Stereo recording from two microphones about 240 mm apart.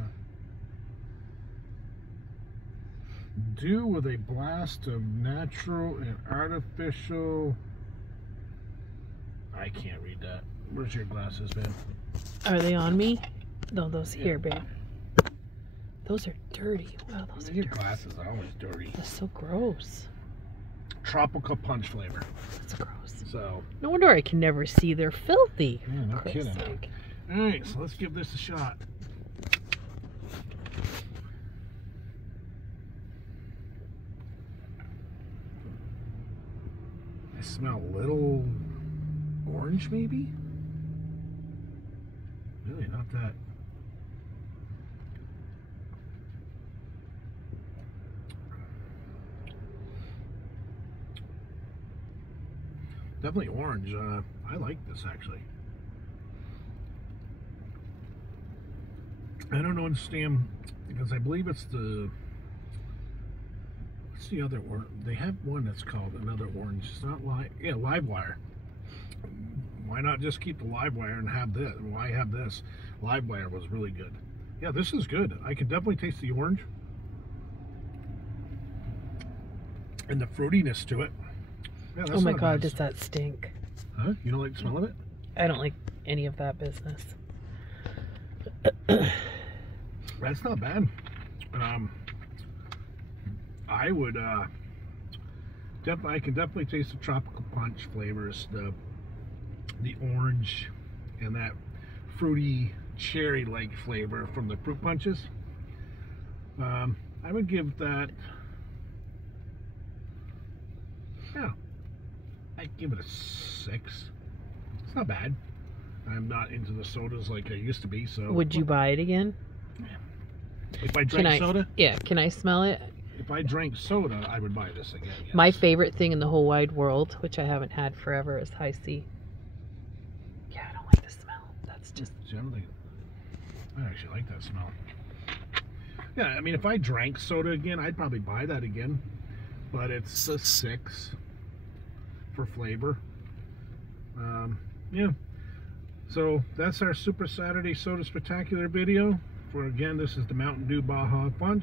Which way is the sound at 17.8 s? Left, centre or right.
Right.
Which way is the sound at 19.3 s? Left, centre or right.
Right.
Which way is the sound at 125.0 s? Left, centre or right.
Centre.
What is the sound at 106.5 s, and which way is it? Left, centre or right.
Speech, right.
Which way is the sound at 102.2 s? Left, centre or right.
Right.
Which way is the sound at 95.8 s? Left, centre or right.
Right.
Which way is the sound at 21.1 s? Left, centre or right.
Right.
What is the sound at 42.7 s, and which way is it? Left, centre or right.
A man's voice, right.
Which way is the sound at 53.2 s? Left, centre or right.
Right.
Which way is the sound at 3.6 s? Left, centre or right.
Right.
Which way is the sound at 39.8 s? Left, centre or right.
Right.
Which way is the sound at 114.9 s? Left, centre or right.
Right.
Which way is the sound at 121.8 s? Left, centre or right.
Centre.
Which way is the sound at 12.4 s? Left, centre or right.
Centre.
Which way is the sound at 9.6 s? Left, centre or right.
Right.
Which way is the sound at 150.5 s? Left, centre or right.
Right.